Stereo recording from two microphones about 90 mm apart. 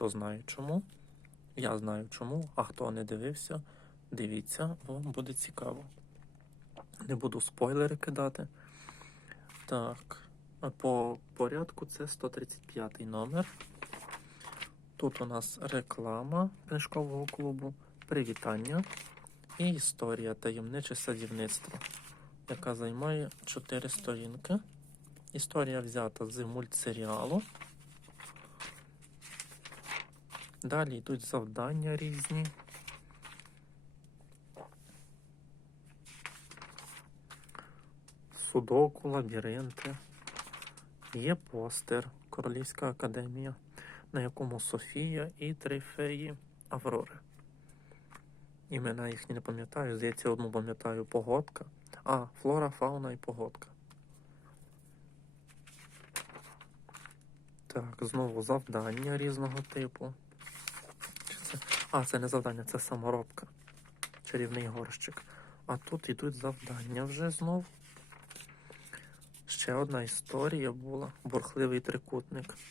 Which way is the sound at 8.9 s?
60° right (ahead or behind).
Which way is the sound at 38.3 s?
30° right (ahead or behind).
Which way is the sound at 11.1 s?
25° right (ahead or behind).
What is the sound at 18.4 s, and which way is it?
Speech, 30° right (ahead or behind).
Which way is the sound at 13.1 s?
55° right (ahead or behind).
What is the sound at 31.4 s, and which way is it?
Speech, 35° right (ahead or behind).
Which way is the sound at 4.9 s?
75° right (ahead or behind).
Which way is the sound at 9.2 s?
45° right (ahead or behind).